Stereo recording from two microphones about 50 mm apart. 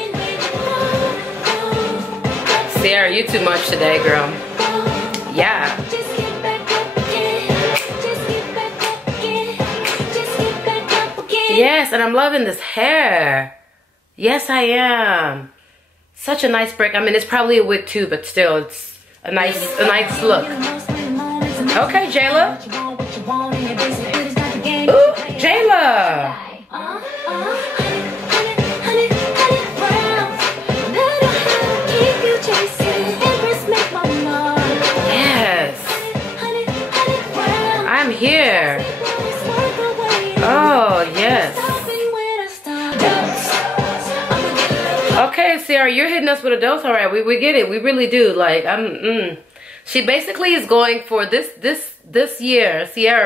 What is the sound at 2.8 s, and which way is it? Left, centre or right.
Speech, centre.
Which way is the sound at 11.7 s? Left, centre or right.
Right.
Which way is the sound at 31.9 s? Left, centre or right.
Right.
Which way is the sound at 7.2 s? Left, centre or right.
Centre.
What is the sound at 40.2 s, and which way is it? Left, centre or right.
Music, right.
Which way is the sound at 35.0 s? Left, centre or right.
Centre.